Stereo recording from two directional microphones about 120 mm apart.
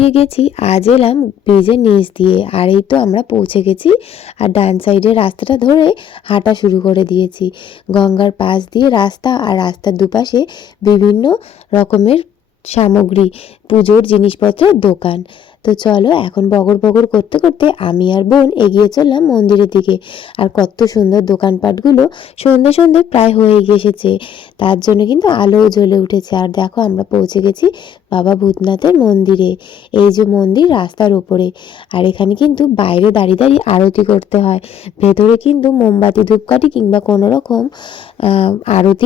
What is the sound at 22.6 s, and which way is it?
A woman's voice, 55° left (ahead or behind).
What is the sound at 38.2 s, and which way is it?
Speech, 50° left (ahead or behind).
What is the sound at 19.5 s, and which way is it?
A woman's voice, 40° left (ahead or behind).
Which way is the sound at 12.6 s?
60° left (ahead or behind).